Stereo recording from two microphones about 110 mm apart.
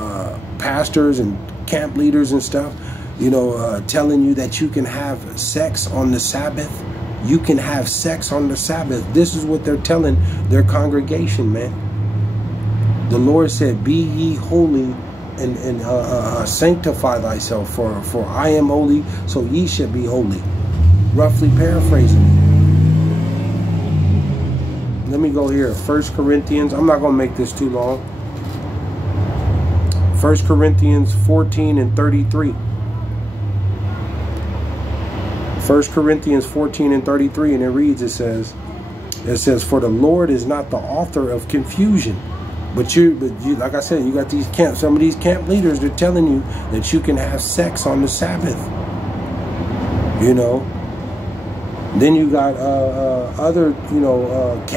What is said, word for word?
uh, pastors and camp leaders and stuff, you know, uh, telling you that you can have sex on the Sabbath. You can have sex on the Sabbath. This is what they're telling their congregation, man. The Lord said, be ye holy and, and uh, uh, sanctify thyself, for, for I am holy, so ye should be holy. Roughly paraphrasing. Let me go here. First Corinthians. I'm not going to make this too long. First Corinthians fourteen and thirty-three. First Corinthians fourteen and thirty-three, and it reads, it says, it says, for the Lord is not the author of confusion. But you, but you, like I said, you got these camp, some of these camp leaders, they're telling you that you can have sex on the Sabbath. You know. Then you got uh, uh, other, you know, uh,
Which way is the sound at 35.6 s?
25° left (ahead or behind).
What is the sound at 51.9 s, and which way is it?
Speech, 20° left (ahead or behind).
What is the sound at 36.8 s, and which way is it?
Speech, 20° left (ahead or behind).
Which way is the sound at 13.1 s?
20° left (ahead or behind).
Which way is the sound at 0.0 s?
25° left (ahead or behind).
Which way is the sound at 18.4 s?
25° left (ahead or behind).